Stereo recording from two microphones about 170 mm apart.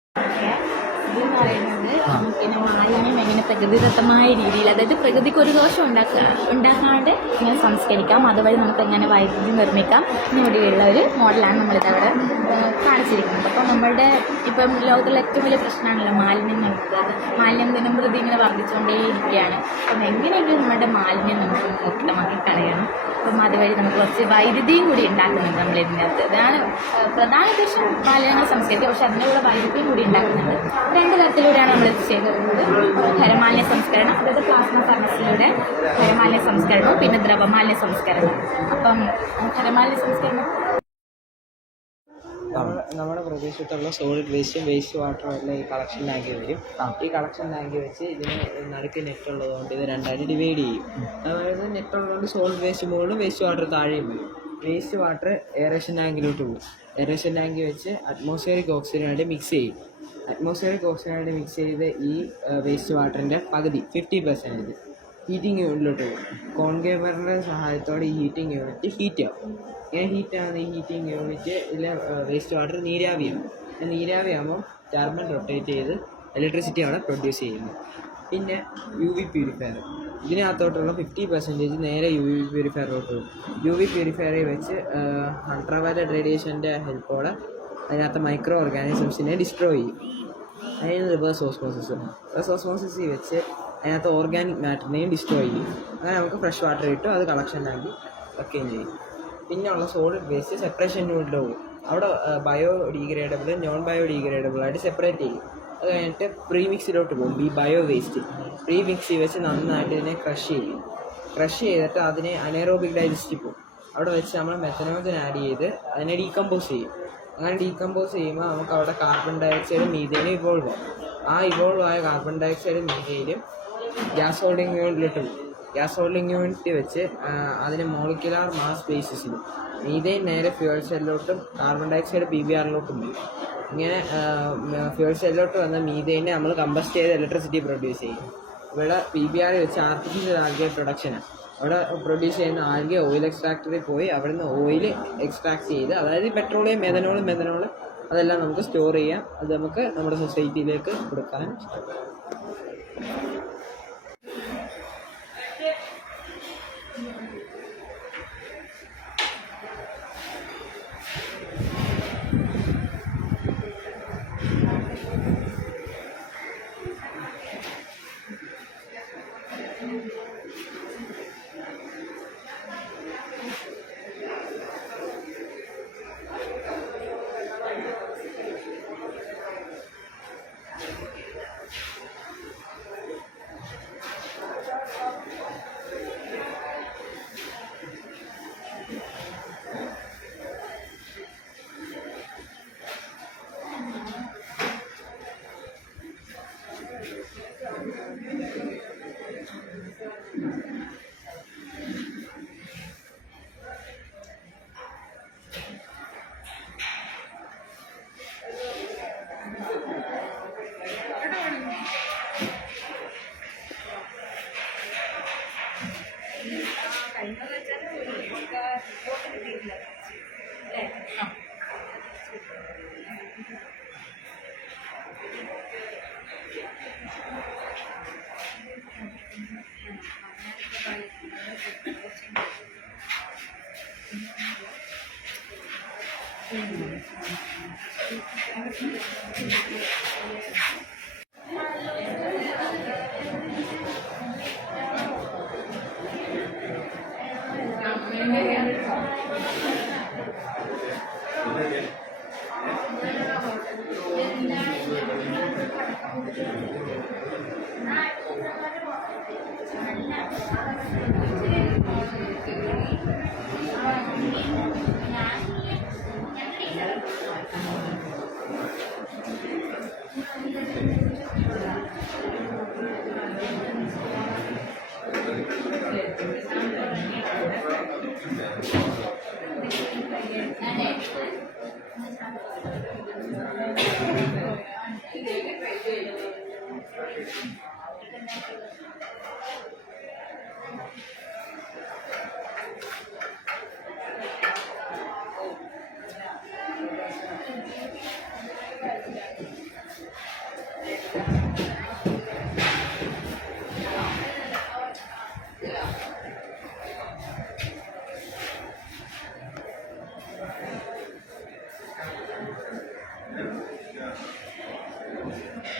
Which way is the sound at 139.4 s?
65° right (ahead or behind).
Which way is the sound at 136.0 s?
70° right (ahead or behind).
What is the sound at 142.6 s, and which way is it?
Speech, 70° right (ahead or behind).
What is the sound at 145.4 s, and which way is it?
Speech, 75° right (ahead or behind).